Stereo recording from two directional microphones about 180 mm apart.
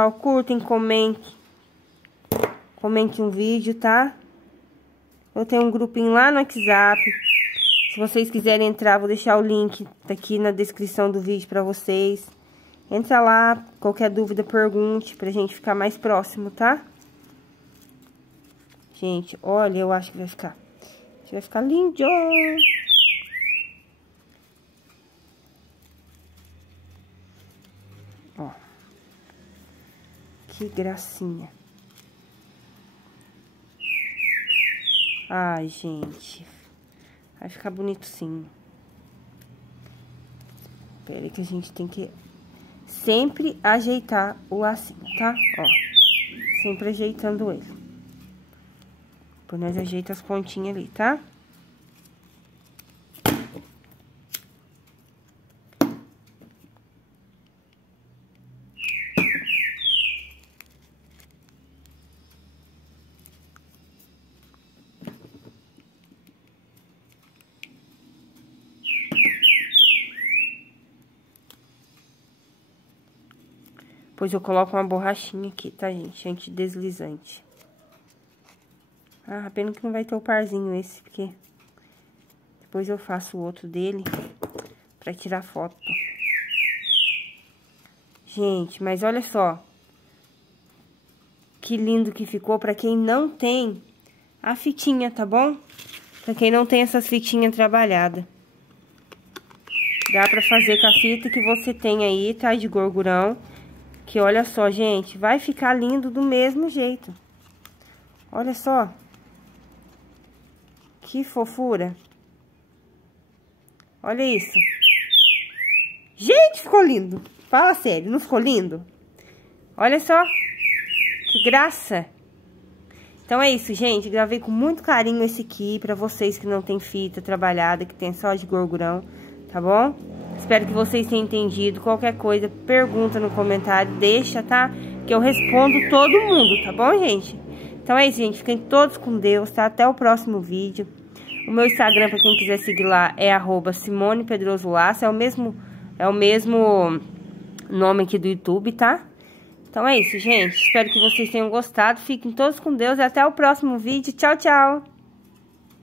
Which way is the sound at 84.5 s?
10° left (ahead or behind).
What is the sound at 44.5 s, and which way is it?
Speech, 20° left (ahead or behind).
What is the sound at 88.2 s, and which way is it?
Speech, 10° left (ahead or behind).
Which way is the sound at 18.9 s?
25° left (ahead or behind).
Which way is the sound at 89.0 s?
10° left (ahead or behind).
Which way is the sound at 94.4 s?
40° left (ahead or behind).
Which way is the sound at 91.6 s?
10° left (ahead or behind).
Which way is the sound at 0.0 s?
15° left (ahead or behind).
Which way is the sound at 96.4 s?
45° left (ahead or behind).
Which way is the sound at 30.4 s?
15° left (ahead or behind).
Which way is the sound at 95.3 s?
40° right (ahead or behind).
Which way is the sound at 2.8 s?
15° left (ahead or behind).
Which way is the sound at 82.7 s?
15° left (ahead or behind).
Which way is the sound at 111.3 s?
15° left (ahead or behind).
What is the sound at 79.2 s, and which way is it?
Speech, 10° left (ahead or behind).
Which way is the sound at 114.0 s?
10° left (ahead or behind).